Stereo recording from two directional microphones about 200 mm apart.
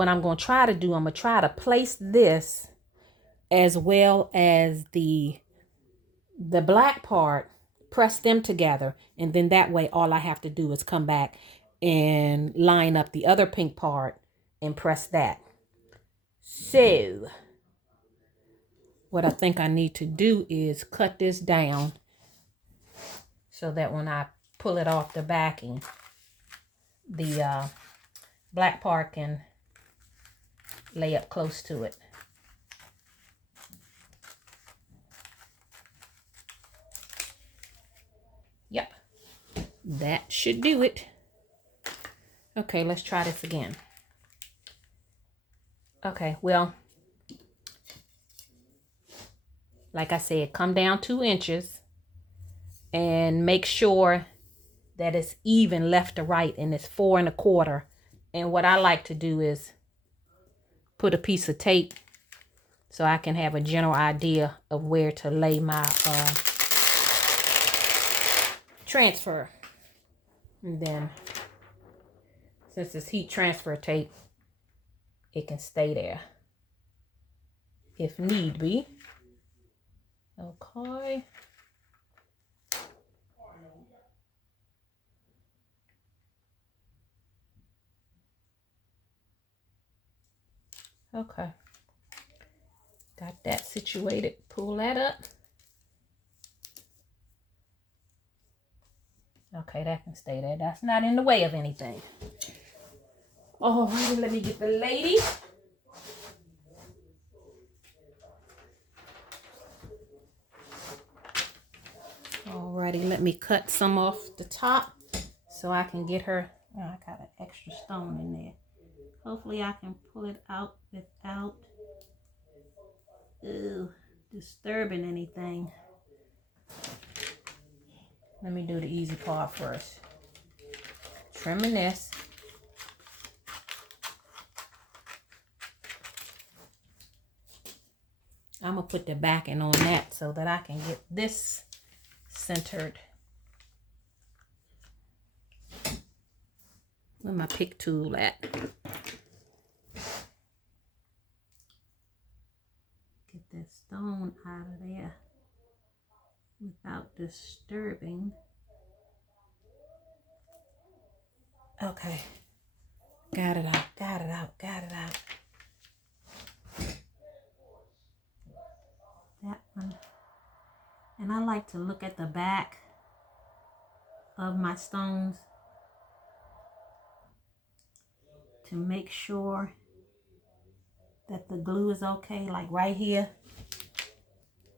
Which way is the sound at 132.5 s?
10° right (ahead or behind).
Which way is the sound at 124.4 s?
5° right (ahead or behind).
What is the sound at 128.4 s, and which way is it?
Speech, 10° right (ahead or behind).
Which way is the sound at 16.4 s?
10° right (ahead or behind).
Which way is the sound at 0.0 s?
Centre (ahead or behind).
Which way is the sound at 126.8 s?
10° right (ahead or behind).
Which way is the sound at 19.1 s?
25° right (ahead or behind).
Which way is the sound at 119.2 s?
10° right (ahead or behind).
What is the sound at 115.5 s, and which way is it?
Speech, 15° right (ahead or behind).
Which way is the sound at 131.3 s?
10° right (ahead or behind).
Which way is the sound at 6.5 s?
20° right (ahead or behind).